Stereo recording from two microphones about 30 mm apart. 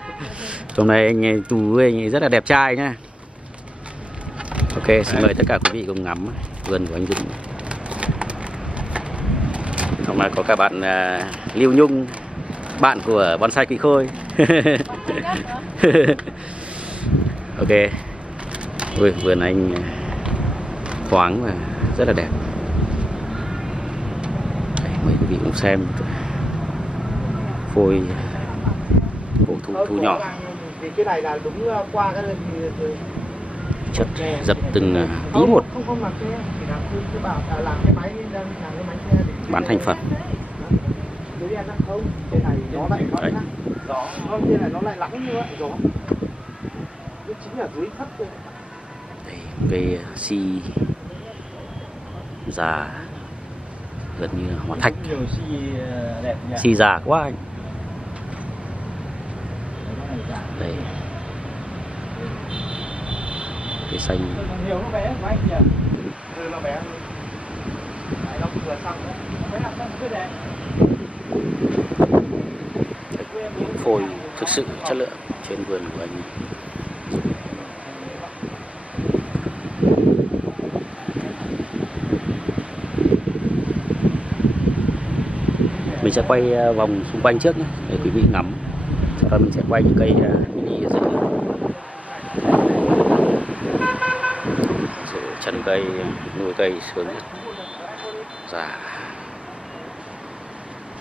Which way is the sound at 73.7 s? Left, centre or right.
Right.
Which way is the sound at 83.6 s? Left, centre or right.
Right.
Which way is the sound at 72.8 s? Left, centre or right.
Right.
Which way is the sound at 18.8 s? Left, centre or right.
Right.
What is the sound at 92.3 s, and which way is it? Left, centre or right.
Toot, right.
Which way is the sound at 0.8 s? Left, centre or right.
Right.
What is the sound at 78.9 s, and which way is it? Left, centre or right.
Wind, right.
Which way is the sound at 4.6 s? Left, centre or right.
Right.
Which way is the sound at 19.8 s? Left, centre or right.
Right.